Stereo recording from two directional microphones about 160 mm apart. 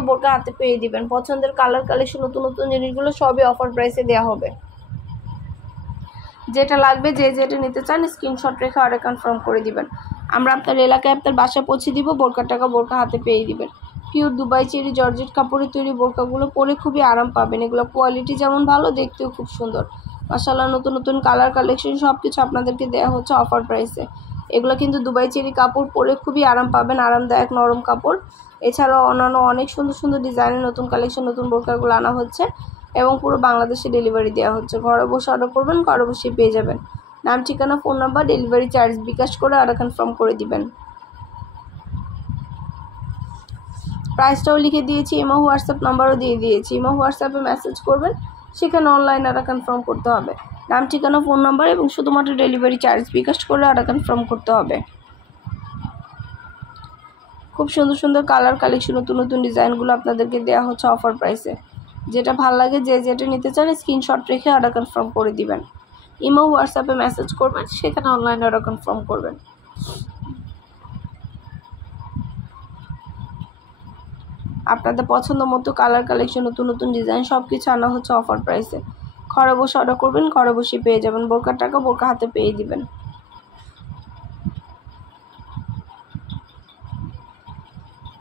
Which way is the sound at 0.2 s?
20° left (ahead or behind).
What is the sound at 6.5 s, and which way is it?
A woman's voice, 20° left (ahead or behind).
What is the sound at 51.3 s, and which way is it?
A woman's voice, 40° left (ahead or behind).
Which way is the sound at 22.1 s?
25° left (ahead or behind).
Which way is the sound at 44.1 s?
20° left (ahead or behind).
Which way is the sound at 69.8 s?
15° left (ahead or behind).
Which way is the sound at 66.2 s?
20° left (ahead or behind).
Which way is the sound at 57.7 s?
25° left (ahead or behind).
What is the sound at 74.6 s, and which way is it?
Speech, 25° left (ahead or behind).